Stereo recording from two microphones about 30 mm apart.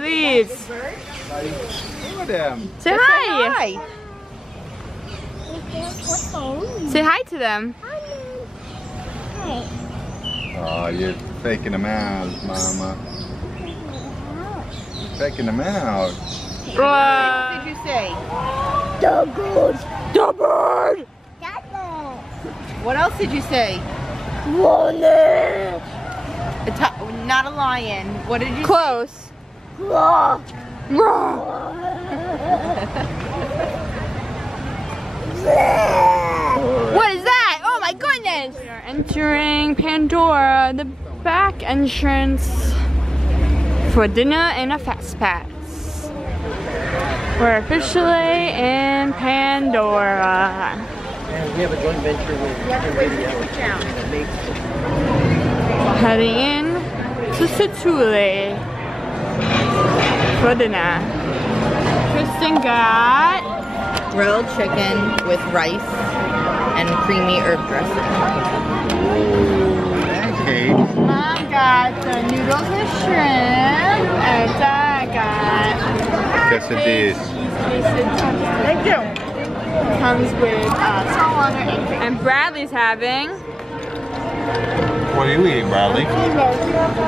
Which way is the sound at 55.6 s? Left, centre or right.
Centre.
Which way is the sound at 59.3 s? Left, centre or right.
Left.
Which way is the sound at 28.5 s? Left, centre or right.
Centre.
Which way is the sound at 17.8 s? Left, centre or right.
Right.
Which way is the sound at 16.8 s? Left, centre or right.
Centre.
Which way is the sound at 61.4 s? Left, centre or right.
Centre.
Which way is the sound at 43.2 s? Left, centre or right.
Left.